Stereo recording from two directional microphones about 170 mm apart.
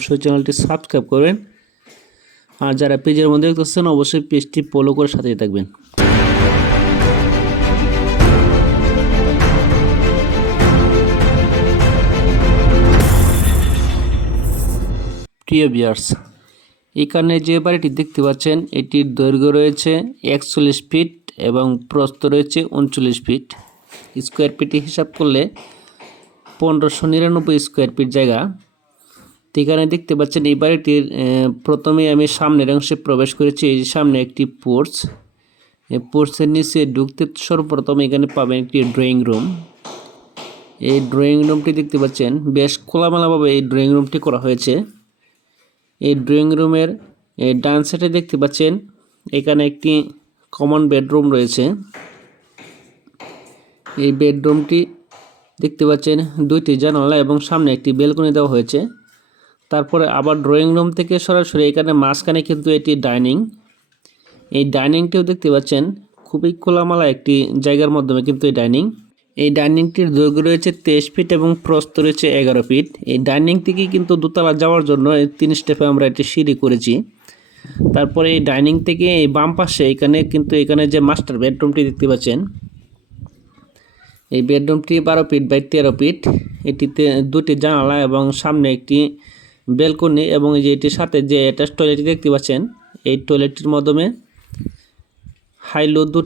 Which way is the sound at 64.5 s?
35° right (ahead or behind).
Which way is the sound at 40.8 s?
40° right (ahead or behind).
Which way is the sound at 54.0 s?
35° right (ahead or behind).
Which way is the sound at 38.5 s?
45° right (ahead or behind).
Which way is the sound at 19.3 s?
40° right (ahead or behind).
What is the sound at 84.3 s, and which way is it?
Speech, 40° right (ahead or behind).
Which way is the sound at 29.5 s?
40° right (ahead or behind).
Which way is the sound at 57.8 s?
35° right (ahead or behind).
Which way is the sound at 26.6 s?
45° right (ahead or behind).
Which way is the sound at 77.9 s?
40° right (ahead or behind).